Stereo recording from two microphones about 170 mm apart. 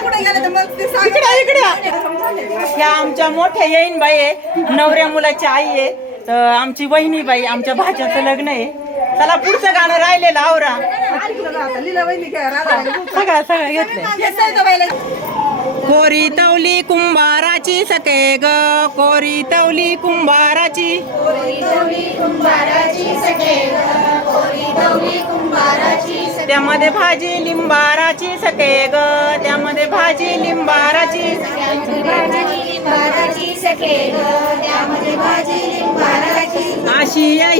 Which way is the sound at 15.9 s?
65° right (ahead or behind).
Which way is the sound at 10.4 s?
5° left (ahead or behind).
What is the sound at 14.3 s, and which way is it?
A woman's voice, 75° left (ahead or behind).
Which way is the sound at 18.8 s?
60° right (ahead or behind).